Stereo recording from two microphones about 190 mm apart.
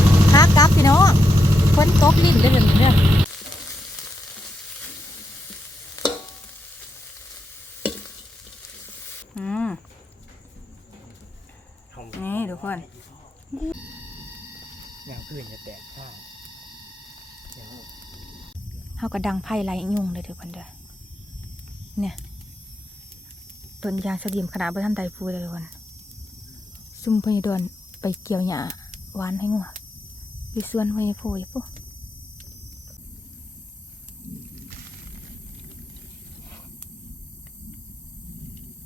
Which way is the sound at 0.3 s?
20° left (ahead or behind).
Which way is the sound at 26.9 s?
20° left (ahead or behind).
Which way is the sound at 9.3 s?
5° left (ahead or behind).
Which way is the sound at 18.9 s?
Centre (ahead or behind).